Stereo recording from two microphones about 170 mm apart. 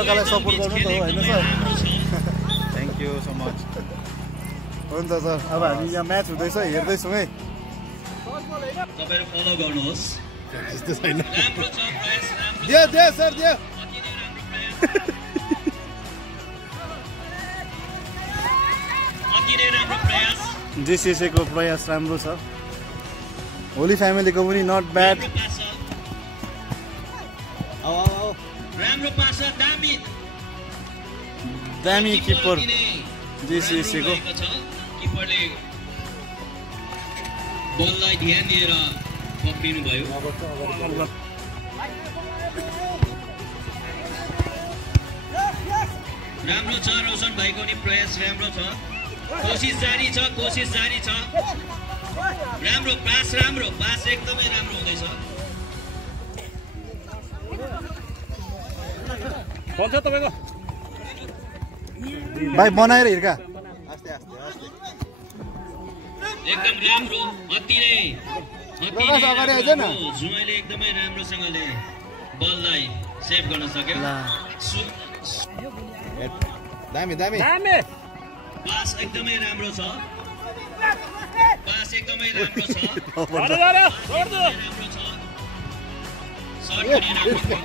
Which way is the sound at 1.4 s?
55° left (ahead or behind).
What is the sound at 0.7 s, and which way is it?
A man's voice, 50° left (ahead or behind).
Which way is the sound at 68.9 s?
30° left (ahead or behind).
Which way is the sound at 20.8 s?
Centre (ahead or behind).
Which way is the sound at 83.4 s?
50° right (ahead or behind).